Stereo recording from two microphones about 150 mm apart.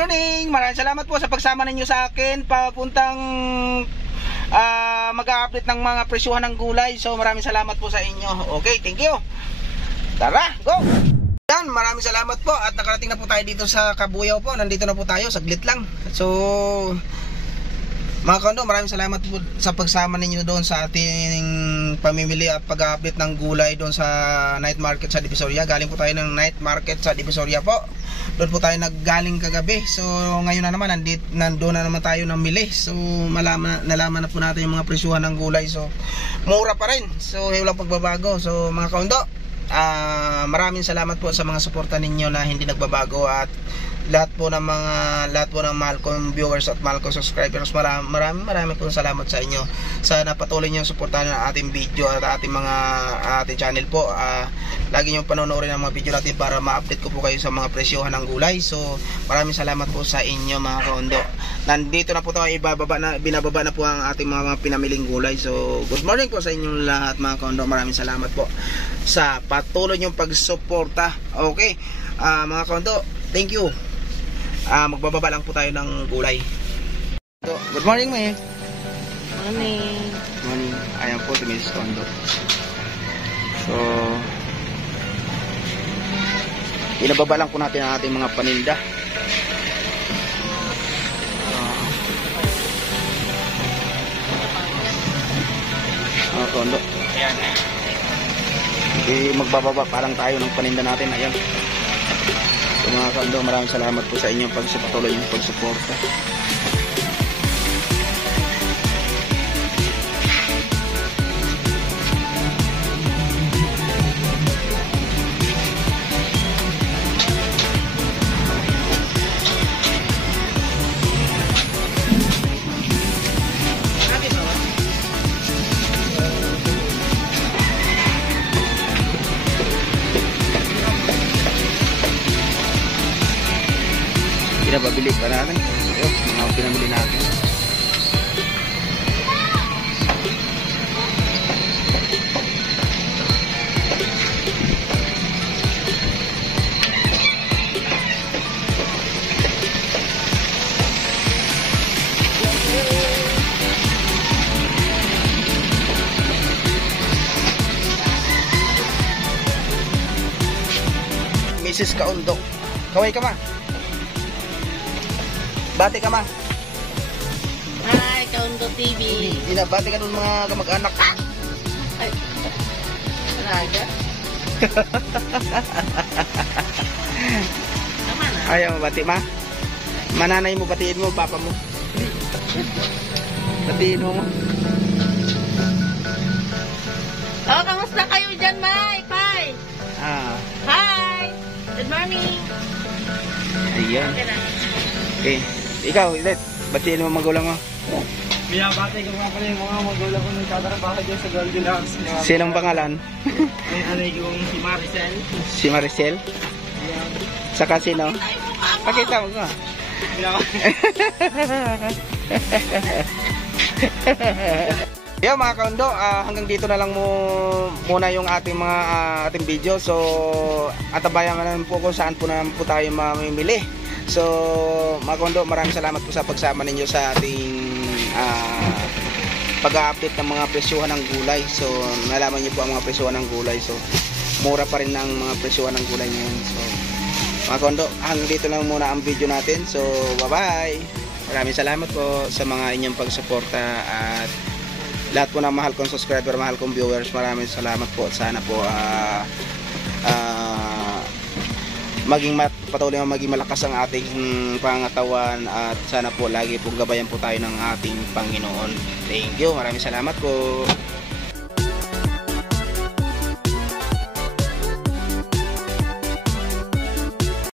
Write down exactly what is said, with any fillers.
Morning! Maraming salamat po sa pagsama ninyo sa akin papuntang uh, mag-a-update ng mga presyuhan ng gulay. So maraming salamat po sa inyo. Okay, thank you. Tara, go! Yan, maraming salamat po at nakarating na po tayo dito sa Kabuyaw po. Nandito na po tayo, saglit lang. So mga kondo, maraming salamat po sa pagsama ninyo doon sa ating pamimili at pag-update ng gulay doon sa night market sa Divisoria. Galing po tayo ng night market sa Divisoria po. Doon po tayo naggaling kagabi. So ngayon na naman nandito, nandoon na naman tayo namili. So malaman, nalaman na po natin yung mga presyuhan ng gulay. So mura pa rin. So walang pagbabago. So mga kondo, uh, maraming salamat po sa mga suporta ninyo na hindi nagbabago at lahat po ng mga lahat po ng mahal kong viewers at mahal kong subscribers, maraming maraming maraming po salamat sa inyo. Sana patuloy niyo suportahan ang ating video at ating mga ating channel po. Uh, lagi niyo panonoorin ang mga video natin para ma-update ko po kayo sa mga presyuhan ng gulay. So maraming salamat po sa inyo mga kondo. Nandito na po tayo, ibababa na, binababa na po ang ating mga, mga pinamiling gulay. So good morning po sa inyong lahat mga kondo. Maraming salamat po sa patuloy niyong pagsuporta. Okay, uh, mga kondo, thank you. Uh, magbababa lang po tayo ng gulay. So, good morning, May. Morning. Morning. Ayan po si Missus Kondo. So, inababa lang po natin ang ating mga paninda. Uh, Kondo. Ayan. Okay, magbababa pa lang tayo ng paninda natin. Ayan. So mga kondo, maraming salamat po sa inyong pagsuporta, yung pagsuporta. Pinababili pa natin. Ayun, mga pinamili natin. Missus Kaundo. Kaway ka ma? Bati ka ma? Hi, Kaundo T V. Binabati ka nun mga kamag-anak. Ay, talaga? Ayaw mo bati ma? Mananay mo batiin mo, papa mo. Batiin mo mo. Oh, kamusta kayo dyan, Mike? Hi! Ah. Hi! Good morning! Ayan. Okay. Ikaw, Ilet, batiin mo magulang mo. Binabati ko nga pala yung mga magulang ko nagtatrabaho dyan sa Goldilocks. Sinong pangalan? May anay kong si Maricel. Si Maricel? Ayan. Saka sino? Pakita mo nga. Yo mga kondo, uh, hanggang dito na lang mo muna yung ating mga uh, ating video. So atabayan na po kung saan po na po tayo mamimili. So mga kondo, maraming salamat po sa pagsama ninyo sa ating uh, pag-update ng mga presyuhan ng gulay. So nalaman niyo po ang mga presyuhan ng gulay. So mura pa rin ang mga presyuhan ng gulay ngayon. So mga kondo, hanggang dito lang muna ang video natin. So bye bye. Maraming salamat po sa mga inyong pagsuporta at lahat po ng mahal kong subscriber, mahal kong viewers. Maraming salamat po. Sana po uh, uh, maging mat, patuloy na maging malakas ang ating pangatawan at sana po lagi po gabayan po tayo ng ating Panginoon. Thank you. Maraming salamat po.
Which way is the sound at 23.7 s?
5° left (ahead or behind).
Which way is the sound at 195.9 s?
10° left (ahead or behind).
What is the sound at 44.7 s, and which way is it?
Mantra, 10° left (ahead or behind).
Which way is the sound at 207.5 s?
Centre (ahead or behind).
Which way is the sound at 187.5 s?
15° left (ahead or behind).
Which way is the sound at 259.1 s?
Centre (ahead or behind).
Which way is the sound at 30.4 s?
5° left (ahead or behind).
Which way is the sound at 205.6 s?
5° left (ahead or behind).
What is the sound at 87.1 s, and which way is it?
Speech, 5° left (ahead or behind).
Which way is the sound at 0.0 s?
15° left (ahead or behind).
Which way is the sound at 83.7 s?
Centre (ahead or behind).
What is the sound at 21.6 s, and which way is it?
Mantra, 5° left (ahead or behind).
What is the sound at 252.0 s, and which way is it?
Speech, centre (ahead or behind).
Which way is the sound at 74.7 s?
15° left (ahead or behind).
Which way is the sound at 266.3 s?
Centre (ahead or behind).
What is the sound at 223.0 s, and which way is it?
Speech, centre (ahead or behind).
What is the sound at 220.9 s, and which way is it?
Speech, centre (ahead or behind).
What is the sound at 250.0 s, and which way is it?
Music, centre (ahead or behind).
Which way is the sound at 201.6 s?
Centre (ahead or behind).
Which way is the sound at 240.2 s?
Centre (ahead or behind).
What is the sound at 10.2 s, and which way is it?
Speech, 15° left (ahead or behind).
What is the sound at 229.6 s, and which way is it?
Speech, 5° left (ahead or behind).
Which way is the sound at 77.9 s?
Centre (ahead or behind).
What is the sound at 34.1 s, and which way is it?
A man's voice, 10° left (ahead or behind).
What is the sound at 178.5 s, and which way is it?
Speech, centre (ahead or behind).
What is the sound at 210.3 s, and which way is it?
Speech, centre (ahead or behind).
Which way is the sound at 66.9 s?
15° left (ahead or behind).